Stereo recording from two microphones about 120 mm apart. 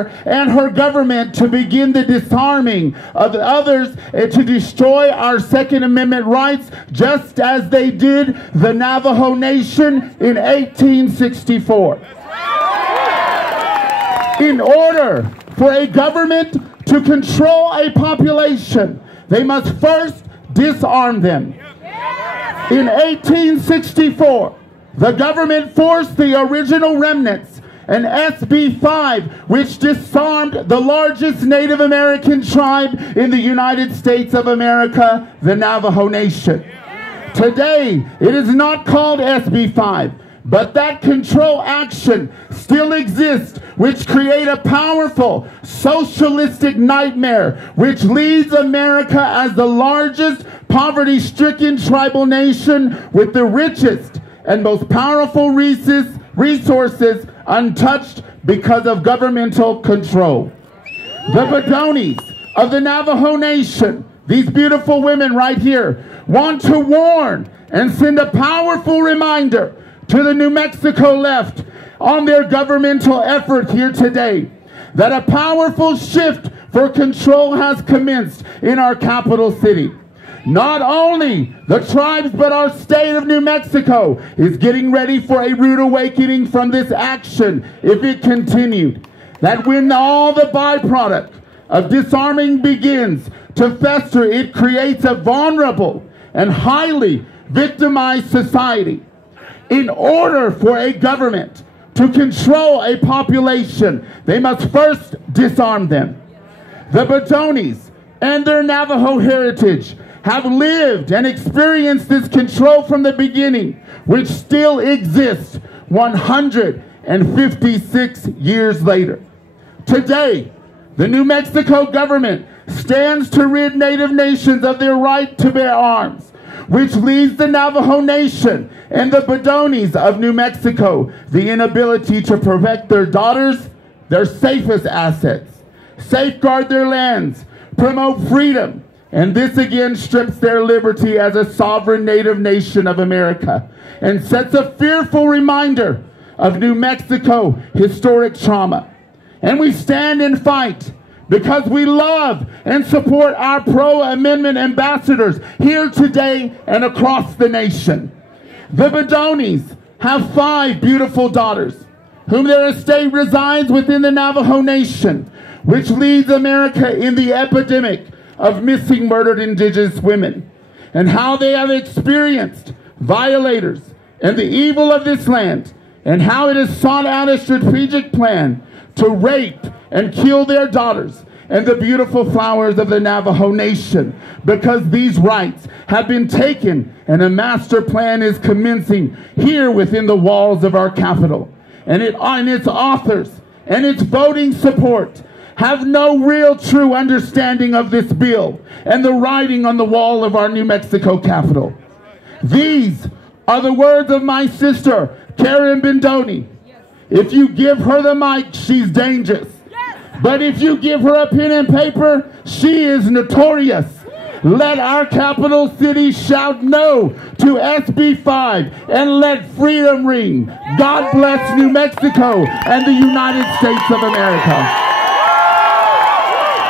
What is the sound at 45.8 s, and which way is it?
A man's voice, 25° left (ahead or behind).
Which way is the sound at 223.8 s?
10° left (ahead or behind).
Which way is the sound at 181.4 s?
35° left (ahead or behind).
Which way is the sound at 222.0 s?
30° left (ahead or behind).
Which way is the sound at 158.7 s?
35° left (ahead or behind).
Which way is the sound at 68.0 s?
30° left (ahead or behind).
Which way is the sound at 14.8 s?
30° left (ahead or behind).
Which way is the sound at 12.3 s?
5° right (ahead or behind).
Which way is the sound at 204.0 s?
30° left (ahead or behind).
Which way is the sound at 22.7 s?
25° left (ahead or behind).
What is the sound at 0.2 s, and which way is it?
A man's voice, 30° left (ahead or behind).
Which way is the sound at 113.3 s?
30° left (ahead or behind).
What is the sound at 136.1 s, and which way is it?
A man's voice, 30° left (ahead or behind).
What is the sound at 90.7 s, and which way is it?
A man's voice, 30° left (ahead or behind).